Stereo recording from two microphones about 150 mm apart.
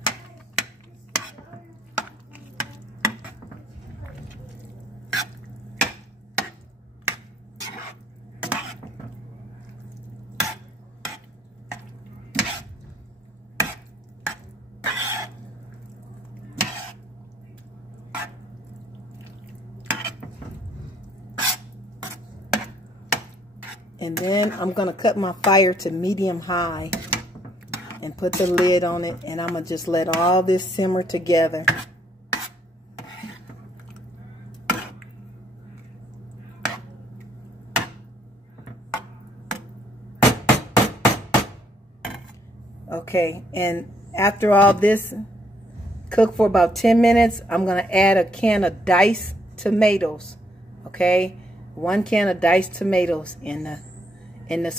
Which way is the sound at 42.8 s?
15° left (ahead or behind).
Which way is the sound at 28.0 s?
20° left (ahead or behind).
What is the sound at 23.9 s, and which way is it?
Speech, 25° left (ahead or behind).